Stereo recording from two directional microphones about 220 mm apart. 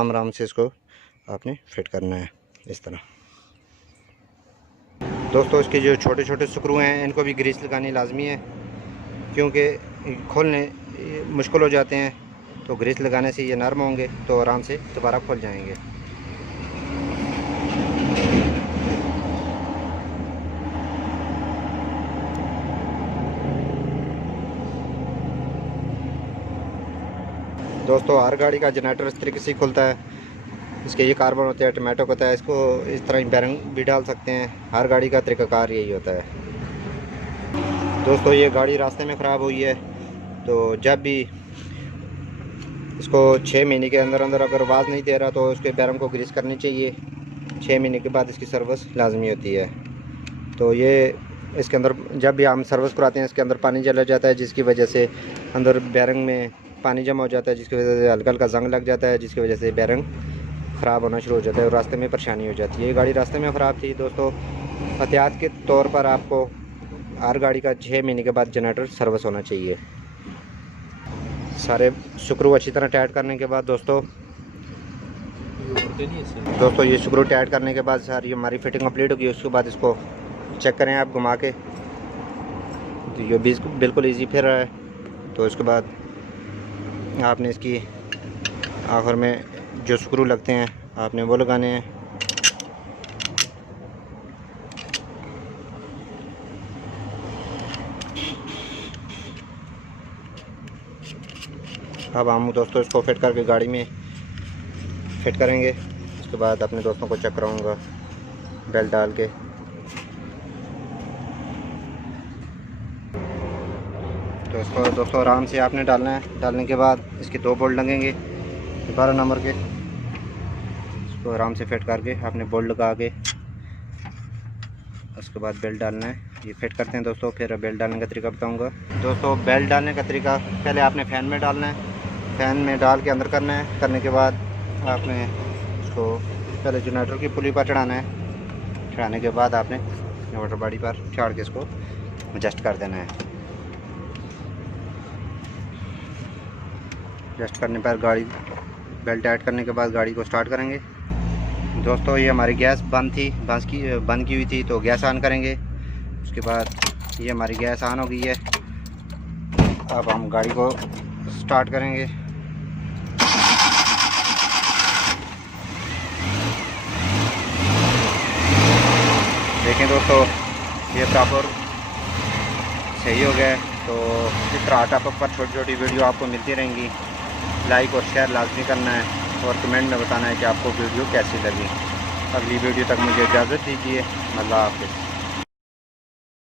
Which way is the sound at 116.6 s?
Centre (ahead or behind).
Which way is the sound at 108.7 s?
15° right (ahead or behind).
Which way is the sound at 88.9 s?
50° right (ahead or behind).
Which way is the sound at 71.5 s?
30° right (ahead or behind).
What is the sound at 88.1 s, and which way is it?
Music, 5° right (ahead or behind).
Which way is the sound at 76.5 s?
20° right (ahead or behind).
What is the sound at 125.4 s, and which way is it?
Speech, 5° left (ahead or behind).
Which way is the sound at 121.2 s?
5° left (ahead or behind).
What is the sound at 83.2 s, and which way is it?
Speech, 25° right (ahead or behind).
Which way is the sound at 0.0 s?
35° right (ahead or behind).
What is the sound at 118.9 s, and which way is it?
Speech, 15° left (ahead or behind).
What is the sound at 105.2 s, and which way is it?
Speech, 30° right (ahead or behind).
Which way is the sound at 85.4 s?
40° right (ahead or behind).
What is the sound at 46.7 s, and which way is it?
A man's voice, 20° right (ahead or behind).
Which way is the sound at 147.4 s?
Centre (ahead or behind).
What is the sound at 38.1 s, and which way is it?
Speech, 30° right (ahead or behind).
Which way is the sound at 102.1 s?
35° right (ahead or behind).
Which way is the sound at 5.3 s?
30° right (ahead or behind).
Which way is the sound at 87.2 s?
45° right (ahead or behind).